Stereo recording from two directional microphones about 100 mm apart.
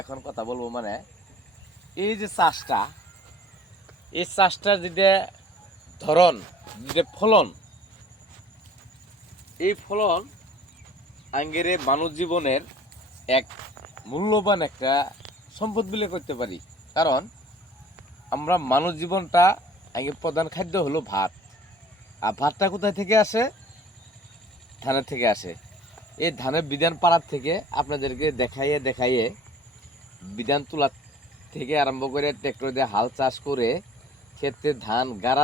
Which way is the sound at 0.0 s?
35° left (ahead or behind).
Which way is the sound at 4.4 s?
70° left (ahead or behind).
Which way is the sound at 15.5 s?
55° left (ahead or behind).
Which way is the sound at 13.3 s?
90° left.